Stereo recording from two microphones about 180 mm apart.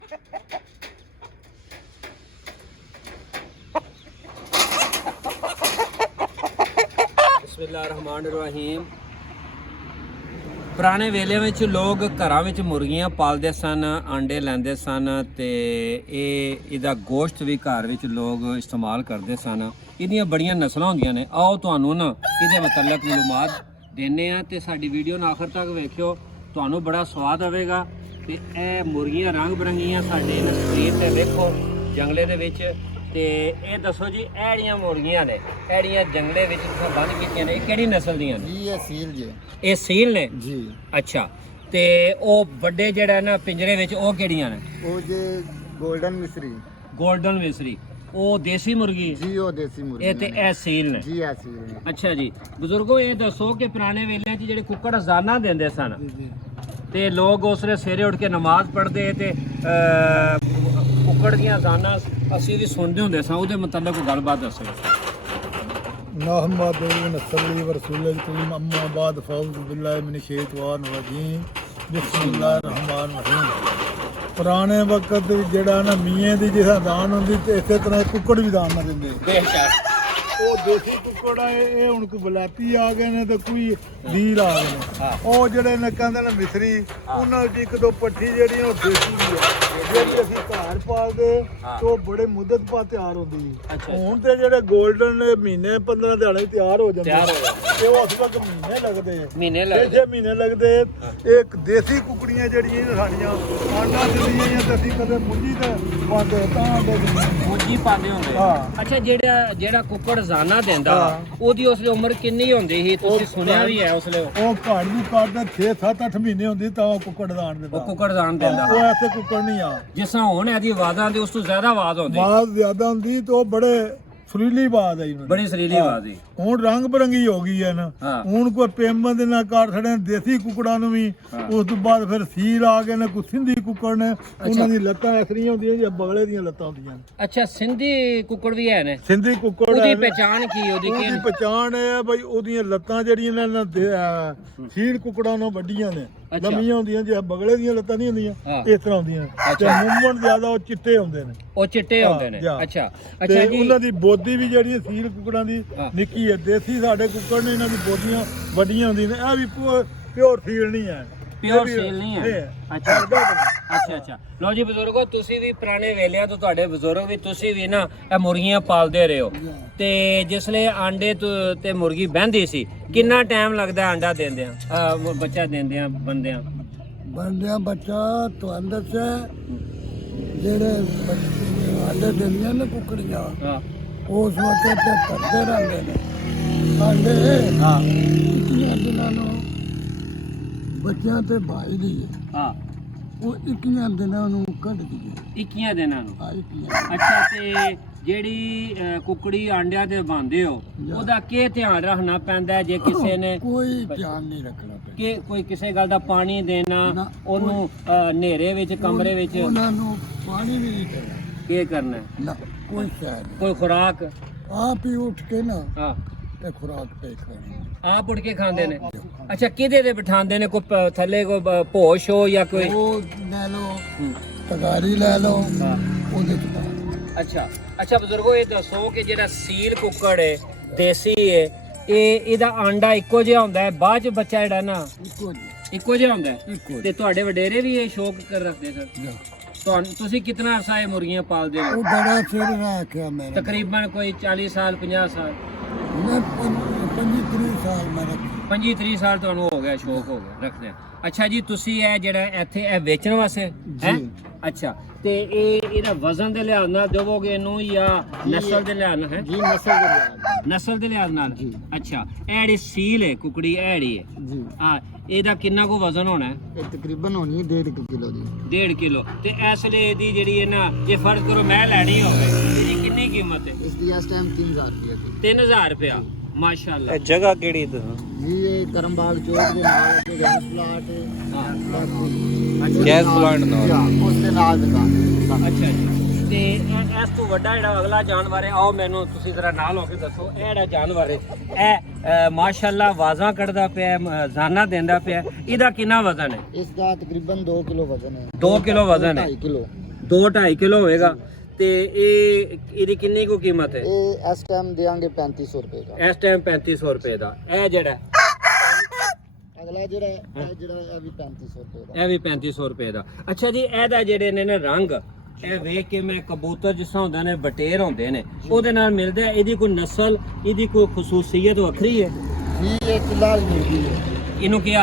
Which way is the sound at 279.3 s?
30° right (ahead or behind).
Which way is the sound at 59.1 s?
55° right (ahead or behind).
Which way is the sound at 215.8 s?
65° right (ahead or behind).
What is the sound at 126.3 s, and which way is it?
Speech, 5° right (ahead or behind).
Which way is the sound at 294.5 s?
Centre (ahead or behind).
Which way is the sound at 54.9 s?
20° left (ahead or behind).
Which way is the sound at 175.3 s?
55° right (ahead or behind).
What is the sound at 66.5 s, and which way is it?
Speech, 35° right (ahead or behind).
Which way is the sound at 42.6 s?
60° right (ahead or behind).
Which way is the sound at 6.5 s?
50° right (ahead or behind).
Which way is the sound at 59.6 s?
5° left (ahead or behind).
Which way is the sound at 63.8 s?
35° right (ahead or behind).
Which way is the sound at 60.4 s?
35° right (ahead or behind).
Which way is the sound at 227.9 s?
65° right (ahead or behind).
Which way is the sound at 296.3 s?
35° left (ahead or behind).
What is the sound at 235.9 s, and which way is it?
Speech, 65° right (ahead or behind).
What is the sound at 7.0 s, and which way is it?
Chicken, 30° right (ahead or behind).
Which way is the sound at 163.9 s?
40° right (ahead or behind).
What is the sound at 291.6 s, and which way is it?
Speech, 15° left (ahead or behind).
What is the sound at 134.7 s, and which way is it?
Speech, 60° right (ahead or behind).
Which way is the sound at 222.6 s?
65° right (ahead or behind).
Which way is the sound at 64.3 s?
35° right (ahead or behind).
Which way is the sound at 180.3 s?
40° right (ahead or behind).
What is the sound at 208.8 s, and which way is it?
Speech, 35° left (ahead or behind).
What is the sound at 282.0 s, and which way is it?
Speech, 25° right (ahead or behind).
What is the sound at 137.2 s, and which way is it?
Speech, 60° right (ahead or behind).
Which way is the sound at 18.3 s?
Centre (ahead or behind).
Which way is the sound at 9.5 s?
30° left (ahead or behind).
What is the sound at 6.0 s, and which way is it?
Chicken, 5° left (ahead or behind).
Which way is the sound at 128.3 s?
Centre (ahead or behind).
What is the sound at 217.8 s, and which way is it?
A man's voice, 65° right (ahead or behind).